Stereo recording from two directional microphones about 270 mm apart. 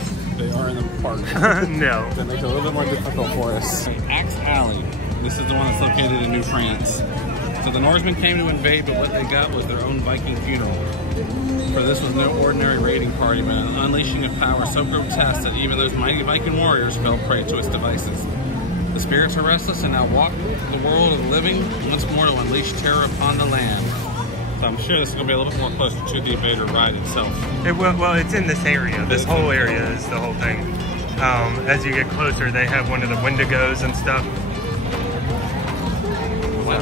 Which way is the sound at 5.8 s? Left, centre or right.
Left.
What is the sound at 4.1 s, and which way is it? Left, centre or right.
Speech, left.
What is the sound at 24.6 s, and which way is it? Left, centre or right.
Speech, left.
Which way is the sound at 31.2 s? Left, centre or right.
Centre.